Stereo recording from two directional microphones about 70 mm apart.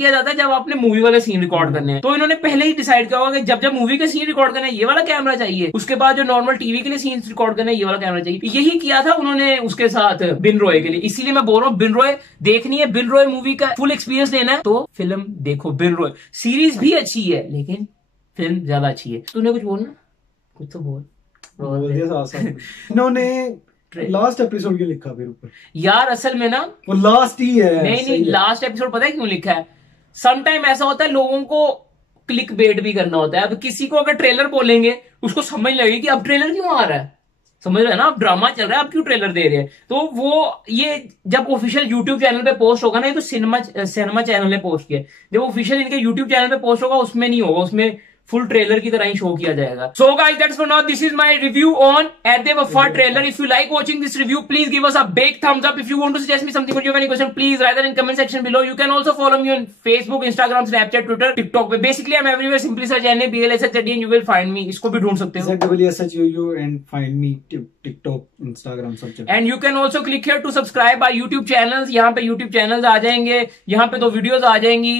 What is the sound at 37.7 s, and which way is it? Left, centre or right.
Speech, right.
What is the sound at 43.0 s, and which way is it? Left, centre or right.
Speech, right.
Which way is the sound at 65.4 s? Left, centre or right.
Left.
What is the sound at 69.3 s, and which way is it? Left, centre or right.
Speech, right.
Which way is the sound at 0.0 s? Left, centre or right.
Right.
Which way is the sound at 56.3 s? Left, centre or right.
Right.